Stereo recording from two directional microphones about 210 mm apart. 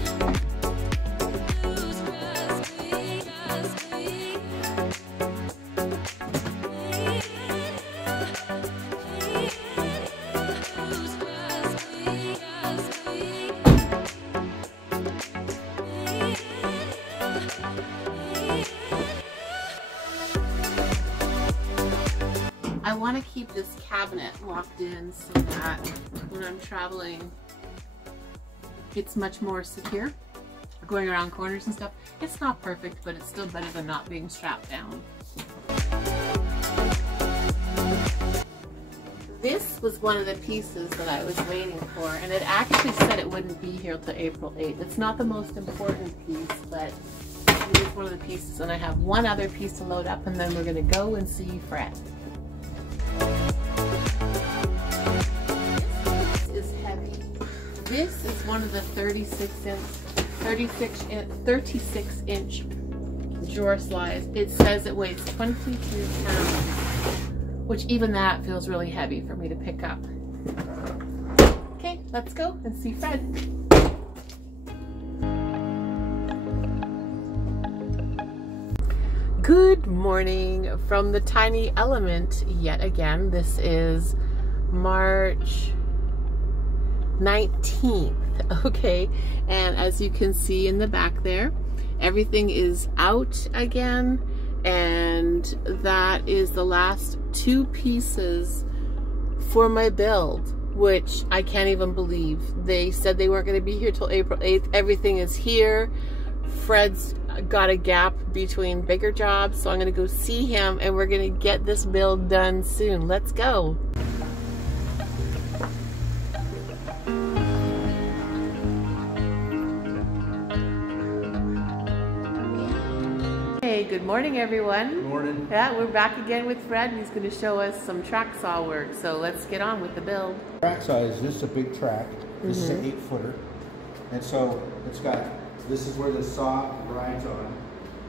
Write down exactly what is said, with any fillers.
I want to keep this cabinet locked in so that when I'm traveling it's much more secure. Going around corners and stuff, it's not perfect, but it's still better than not being strapped down. This was one of the pieces that I was waiting for, and it actually said it wouldn't be here till April eighth. It's not the most important piece, but it is one of the pieces, and I have one other piece to load up, and then we're going to go and see Fred. This is heavy. This is one of the thirty-six inch drawer slides. It says it weighs twenty-two pounds, which even that feels really heavy for me to pick up. Okay, let's go and see Fred. Good morning from the Tiny Element yet again. This is March nineteenth, okay, and as you can see in the back there, everything is out again, and that is the last two pieces for my build, which I can't even believe. They said they weren't going to be here till April eighth. Everything is here. Fred's got a gap between bigger jobs, so I'm going to go see him and we're going to get this build done soon. Let's go. Hey, good morning everyone. Good morning. Yeah, we're back again with Fred, and he's going to show us some track saw work, so let's get on with the build. Track saw is just a big track. This mm-hmm. is an eight footer, and so it's got, this is where the saw rides on,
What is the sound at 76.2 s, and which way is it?
Music, centre (ahead or behind).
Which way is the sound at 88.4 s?
5° left (ahead or behind).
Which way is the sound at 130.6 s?
25° left (ahead or behind).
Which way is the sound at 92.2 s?
20° left (ahead or behind).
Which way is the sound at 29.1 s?
Centre (ahead or behind).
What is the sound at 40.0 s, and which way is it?
Speech, 15° left (ahead or behind).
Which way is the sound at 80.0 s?
10° left (ahead or behind).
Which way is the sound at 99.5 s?
10° left (ahead or behind).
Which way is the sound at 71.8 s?
5° left (ahead or behind).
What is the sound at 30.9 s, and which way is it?
A woman's voice, centre (ahead or behind).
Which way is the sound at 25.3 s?
Centre (ahead or behind).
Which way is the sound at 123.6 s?
10° right (ahead or behind).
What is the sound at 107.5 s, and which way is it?
A woman's voice, 10° left (ahead or behind).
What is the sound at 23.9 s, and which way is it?
A woman's voice, 5° right (ahead or behind).